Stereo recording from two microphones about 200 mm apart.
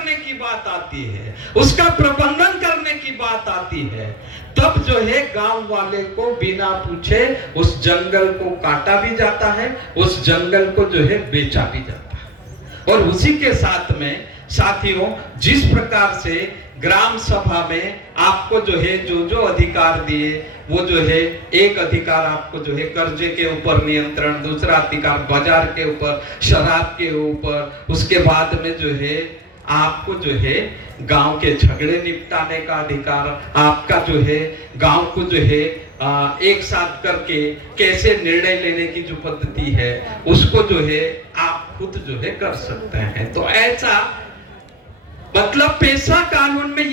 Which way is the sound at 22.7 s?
45° right (ahead or behind).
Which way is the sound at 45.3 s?
45° right (ahead or behind).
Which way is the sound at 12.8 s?
45° right (ahead or behind).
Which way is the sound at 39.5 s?
50° right (ahead or behind).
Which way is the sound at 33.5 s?
45° right (ahead or behind).